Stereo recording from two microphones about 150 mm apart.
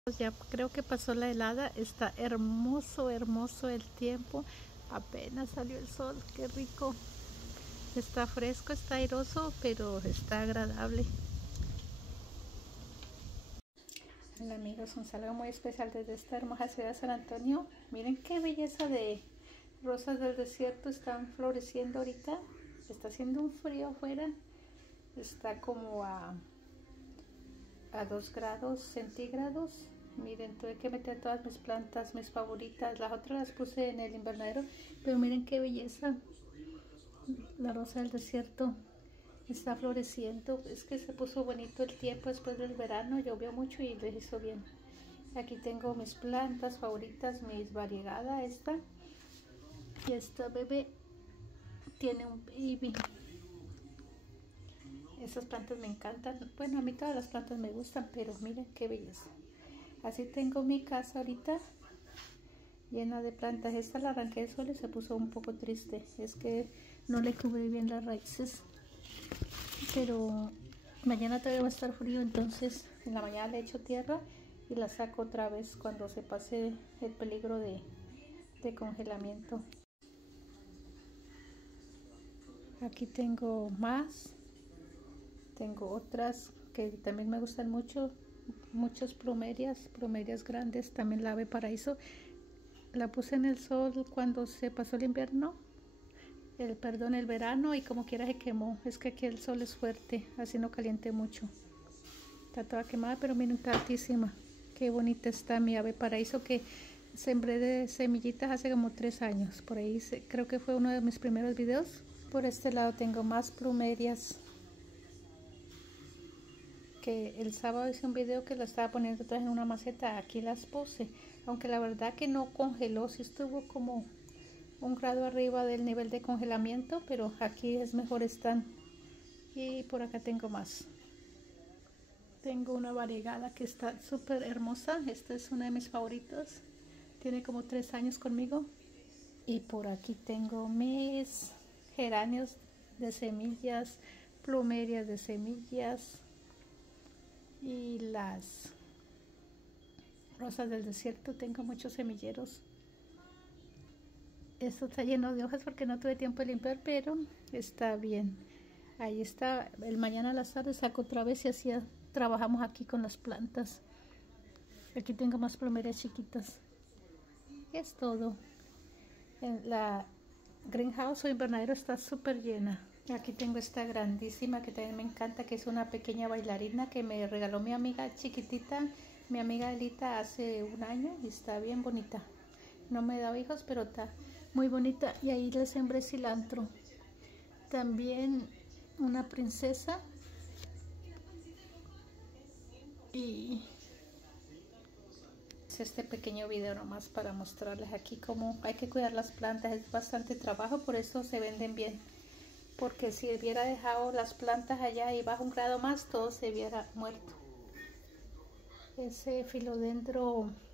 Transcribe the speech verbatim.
Ya creo que pasó la helada, está hermoso, hermoso el tiempo, apenas salió el sol, qué rico, está fresco, está airoso, pero está agradable. Hola amigos, un saludo muy especial desde esta hermosa ciudad de San Antonio. Miren qué belleza de rosas del desierto, están floreciendo ahorita, está haciendo un frío afuera, está como a... a dos grados centígrados. Miren, tuve que meter todas mis plantas, mis favoritas, las otras las puse en el invernadero, pero miren qué belleza, la rosa del desierto está floreciendo. Es que se puso bonito el tiempo después del verano, llovió mucho y les hizo bien. Aquí tengo mis plantas favoritas, mis variegada, esta y esta bebé tiene un baby. Esas plantas me encantan. Bueno, a mí todas las plantas me gustan, pero miren qué belleza. Así tengo mi casa ahorita llena de plantas. Esta la arranqué de sol y se puso un poco triste. Es que no le cubrí bien las raíces. Pero mañana todavía va a estar frío, entonces en la mañana le echo tierra y la saco otra vez cuando se pase el peligro de, de congelamiento. Aquí tengo más. Tengo otras que también me gustan mucho, muchas plumerias, plumerias grandes, también la ave paraíso. La puse en el sol cuando se pasó el invierno, el perdón, el verano, y como quiera se quemó. Es que aquí el sol es fuerte, así no caliente mucho. Está toda quemada, pero miren, está altísima. Qué bonita está mi ave paraíso que sembré de semillitas hace como tres años. Por ahí creo que fue uno de mis primeros videos. Por este lado tengo más plumerias. Que el sábado hice un video que lo estaba poniendo todas en una maceta, aquí las puse, aunque la verdad que no congeló, sí estuvo como un grado arriba del nivel de congelamiento, pero aquí es mejor están. Y por acá tengo más. Tengo una variegada que está súper hermosa, esta es una de mis favoritos, tiene como tres años conmigo. Y por aquí tengo mis geranios de semillas, plumerias de semillas, y las rosas del desierto. Tengo muchos semilleros. Esto está lleno de hojas porque no tuve tiempo de limpiar, pero está bien. Ahí está. El mañana a las tardes saco otra vez y así trabajamos aquí con las plantas. Aquí tengo más plumerias chiquitas. Es todo. En la greenhouse o invernadero está súper llena. Aquí tengo esta grandísima que también me encanta, que es una pequeña bailarina que me regaló mi amiga chiquitita, mi amiga Elita, hace un año, y está bien bonita. No me he dado hijos, pero está muy bonita. Y ahí le sembré cilantro. También una princesa y este pequeño video nomás para mostrarles aquí cómo hay que cuidar las plantas. Es bastante trabajo, por eso se venden bien. Porque si hubiera dejado las plantas allá y bajo un grado más, todo se hubiera muerto. Ese filodendro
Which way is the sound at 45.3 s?
10° left (ahead or behind).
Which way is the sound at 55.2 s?
5° left (ahead or behind).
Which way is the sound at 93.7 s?
Centre (ahead or behind).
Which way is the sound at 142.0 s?
10° left (ahead or behind).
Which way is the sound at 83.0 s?
Centre (ahead or behind).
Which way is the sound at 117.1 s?
5° left (ahead or behind).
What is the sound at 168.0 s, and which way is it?
Speech, 10° left (ahead or behind).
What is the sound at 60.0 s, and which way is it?
A woman's voice, 15° left (ahead or behind).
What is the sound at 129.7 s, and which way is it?
A woman's voice, 5° left (ahead or behind).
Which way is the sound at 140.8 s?
15° left (ahead or behind).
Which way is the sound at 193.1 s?
10° left (ahead or behind).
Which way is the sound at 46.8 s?
15° left (ahead or behind).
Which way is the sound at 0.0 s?
5° left (ahead or behind).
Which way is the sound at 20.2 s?
10° left (ahead or behind).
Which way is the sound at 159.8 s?
25° left (ahead or behind).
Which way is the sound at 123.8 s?
25° left (ahead or behind).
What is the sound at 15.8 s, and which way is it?
A woman's voice, 15° left (ahead or behind).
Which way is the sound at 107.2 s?
5° left (ahead or behind).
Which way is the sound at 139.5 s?
20° left (ahead or behind).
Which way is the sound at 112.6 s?
20° left (ahead or behind).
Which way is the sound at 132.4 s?
10° right (ahead or behind).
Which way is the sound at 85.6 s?
15° left (ahead or behind).